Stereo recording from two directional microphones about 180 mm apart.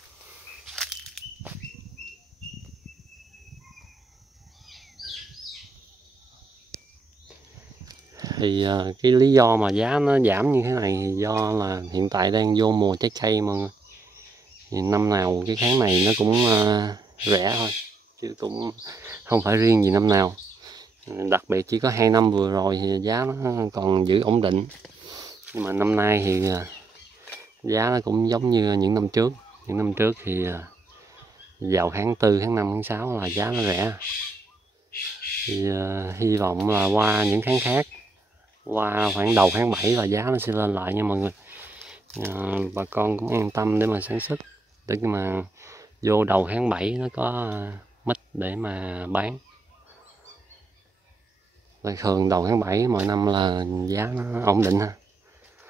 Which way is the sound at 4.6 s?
Centre (ahead or behind).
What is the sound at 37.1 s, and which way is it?
Speech, 10° right (ahead or behind).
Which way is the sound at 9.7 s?
5° right (ahead or behind).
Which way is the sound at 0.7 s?
Centre (ahead or behind).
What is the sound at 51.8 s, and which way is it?
Speech, 20° right (ahead or behind).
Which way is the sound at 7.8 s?
20° right (ahead or behind).